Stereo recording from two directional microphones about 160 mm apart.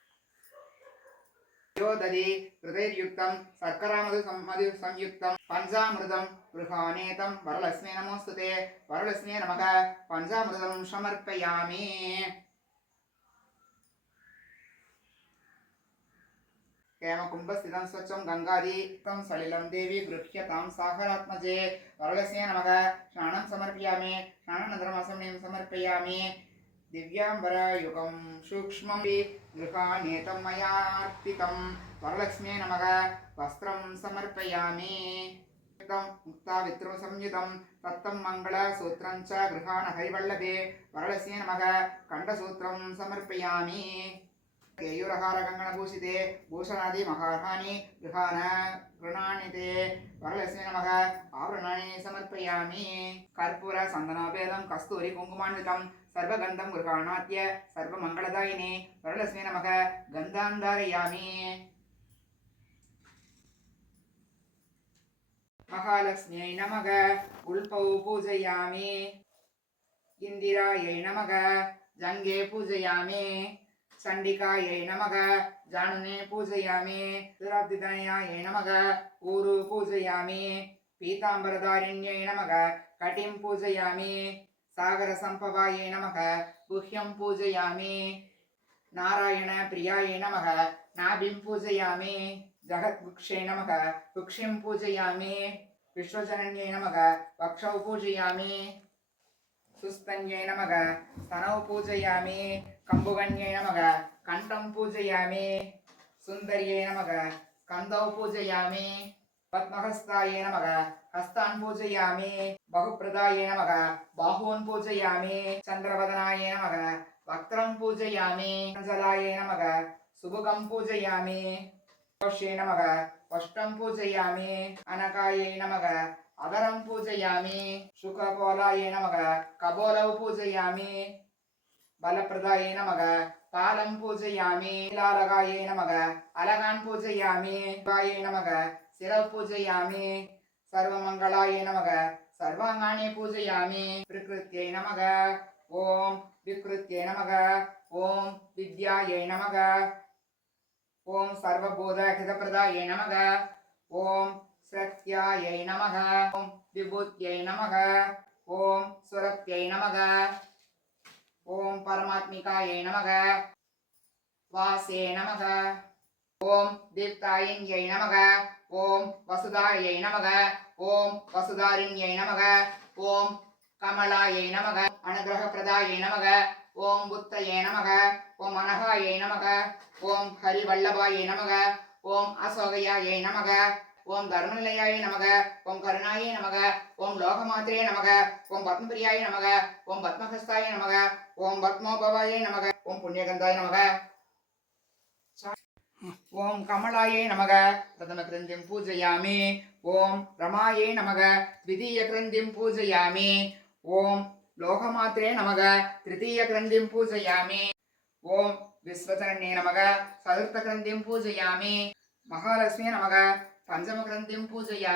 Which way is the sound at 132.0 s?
20° left (ahead or behind).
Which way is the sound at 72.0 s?
15° left (ahead or behind).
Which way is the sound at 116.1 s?
15° left (ahead or behind).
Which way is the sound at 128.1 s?
15° left (ahead or behind).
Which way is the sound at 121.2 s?
15° left (ahead or behind).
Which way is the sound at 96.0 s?
20° left (ahead or behind).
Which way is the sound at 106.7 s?
10° left (ahead or behind).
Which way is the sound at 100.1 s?
15° left (ahead or behind).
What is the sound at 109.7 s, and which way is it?
A woman's voice, 15° left (ahead or behind).